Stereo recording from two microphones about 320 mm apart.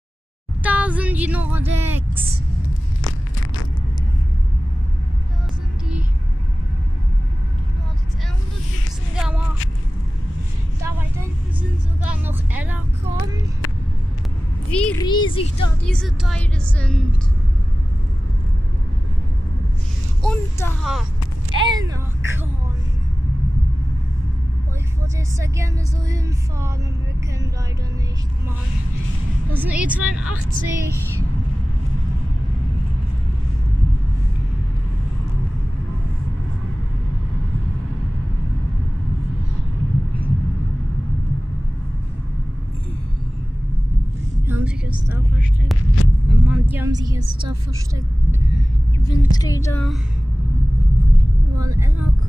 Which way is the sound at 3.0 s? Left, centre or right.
Left.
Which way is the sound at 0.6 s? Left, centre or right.
Centre.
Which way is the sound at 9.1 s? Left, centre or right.
Centre.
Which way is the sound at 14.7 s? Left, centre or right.
Centre.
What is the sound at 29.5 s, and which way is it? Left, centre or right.
A woman's voice, centre.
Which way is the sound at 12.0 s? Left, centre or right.
Centre.